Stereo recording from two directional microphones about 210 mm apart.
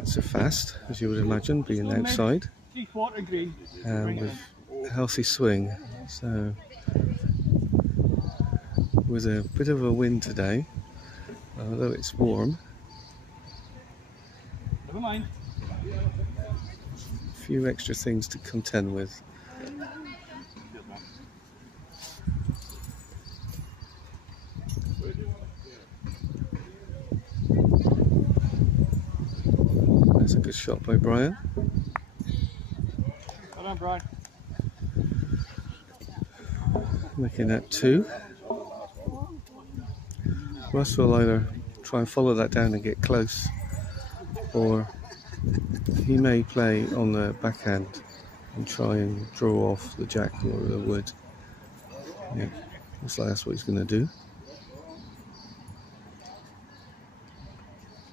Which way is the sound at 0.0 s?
5° left (ahead or behind).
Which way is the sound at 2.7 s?
20° right (ahead or behind).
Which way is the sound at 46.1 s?
10° left (ahead or behind).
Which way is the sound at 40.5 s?
15° left (ahead or behind).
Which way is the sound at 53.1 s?
10° left (ahead or behind).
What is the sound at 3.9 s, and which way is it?
Speech, 5° left (ahead or behind).